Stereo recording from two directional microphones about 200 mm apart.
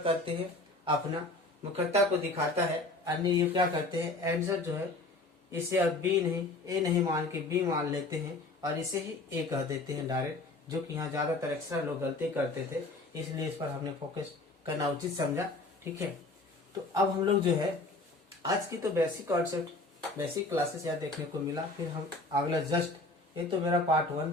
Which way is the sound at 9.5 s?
15° right (ahead or behind).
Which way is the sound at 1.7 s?
30° right (ahead or behind).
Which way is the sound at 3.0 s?
20° right (ahead or behind).